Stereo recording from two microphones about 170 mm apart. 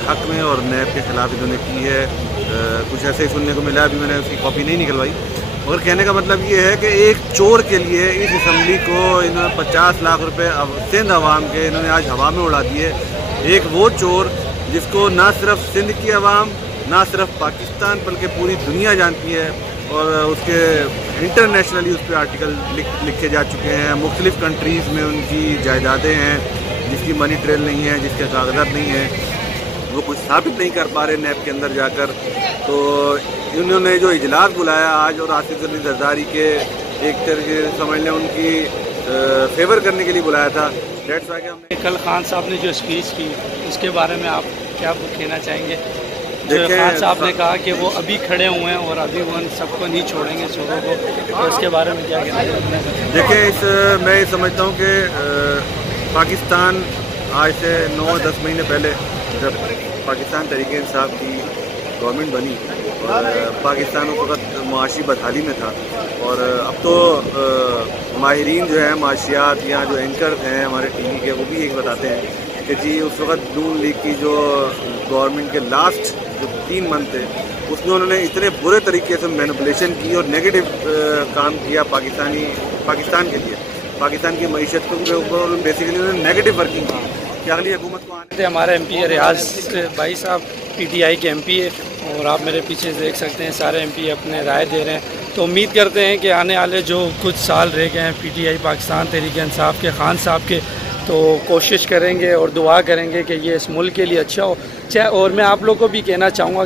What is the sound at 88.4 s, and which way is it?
Speech, centre (ahead or behind).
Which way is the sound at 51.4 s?
10° right (ahead or behind).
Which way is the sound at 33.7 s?
15° left (ahead or behind).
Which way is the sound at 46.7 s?
15° left (ahead or behind).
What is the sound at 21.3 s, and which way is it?
Speech, 10° left (ahead or behind).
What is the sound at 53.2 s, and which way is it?
Speech, 15° left (ahead or behind).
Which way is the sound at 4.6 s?
15° left (ahead or behind).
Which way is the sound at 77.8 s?
15° left (ahead or behind).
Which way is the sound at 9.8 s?
10° left (ahead or behind).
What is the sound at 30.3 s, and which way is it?
Speech, 15° left (ahead or behind).